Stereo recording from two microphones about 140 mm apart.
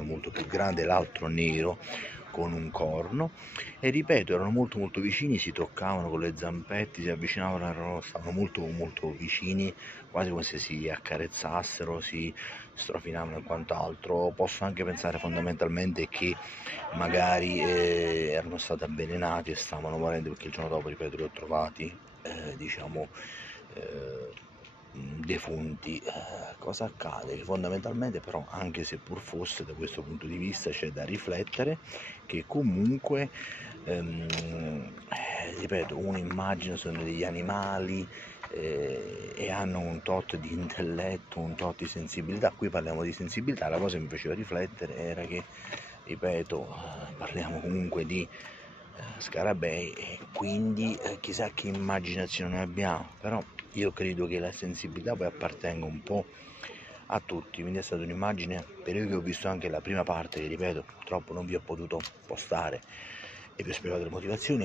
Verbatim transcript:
molto più grande, l'altro nero con un corno, e ripeto, erano molto molto vicini, si toccavano con le zampetti, si avvicinavano, erano, stavano molto molto vicini, quasi come se si accarezzassero, si strofinavano e quant'altro. Posso anche pensare fondamentalmente che magari eh, erano stati avvelenati e stavano morendo, perché il giorno dopo, ripeto, li ho trovati eh, diciamo eh, defunti. Eh, cosa accade? Che fondamentalmente però, anche se pur fosse da questo punto di vista, c'è da riflettere che comunque ehm, eh, ripeto, un'immagine sono degli animali eh, e hanno un tot di intelletto, un tot di sensibilità. Qui parliamo di sensibilità, la cosa che mi faceva riflettere era che, ripeto, parliamo comunque di scarabei e quindi eh, chissà che immaginazione abbiamo, però io credo che la sensibilità poi appartenga un po' a tutti, quindi è stata un'immagine, per io che ho visto anche la prima parte, che ripeto purtroppo non vi ho potuto postare e vi ho spiegato le motivazioni.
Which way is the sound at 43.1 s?
15° left (ahead or behind).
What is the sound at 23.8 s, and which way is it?
Speech, 10° left (ahead or behind).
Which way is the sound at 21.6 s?
15° left (ahead or behind).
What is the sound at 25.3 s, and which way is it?
Speech, 15° left (ahead or behind).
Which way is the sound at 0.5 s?
20° left (ahead or behind).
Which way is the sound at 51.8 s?
5° left (ahead or behind).